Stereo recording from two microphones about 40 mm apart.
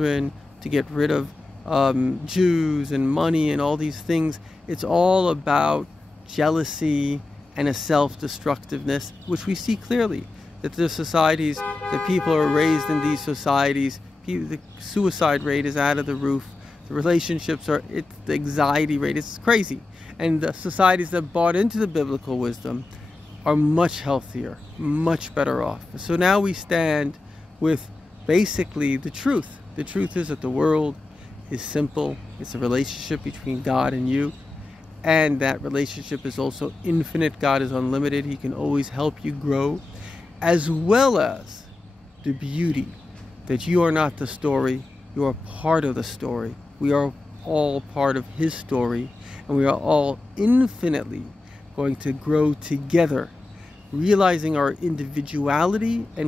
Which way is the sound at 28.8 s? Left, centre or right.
Right.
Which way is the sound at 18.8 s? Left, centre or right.
Centre.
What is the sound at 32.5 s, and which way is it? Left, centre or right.
Speech, centre.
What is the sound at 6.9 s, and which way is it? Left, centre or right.
Speech, right.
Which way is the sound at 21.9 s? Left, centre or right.
Centre.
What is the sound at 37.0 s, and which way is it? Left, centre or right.
Speech, centre.